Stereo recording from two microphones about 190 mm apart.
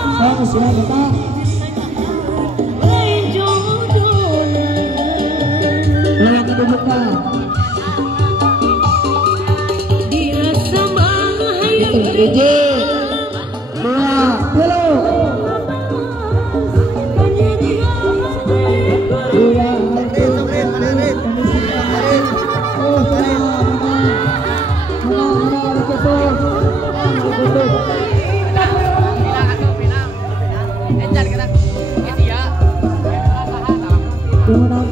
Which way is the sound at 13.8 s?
15° right (ahead or behind).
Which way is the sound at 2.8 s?
35° right (ahead or behind).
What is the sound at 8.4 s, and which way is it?
Music, 60° right (ahead or behind).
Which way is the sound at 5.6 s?
55° right (ahead or behind).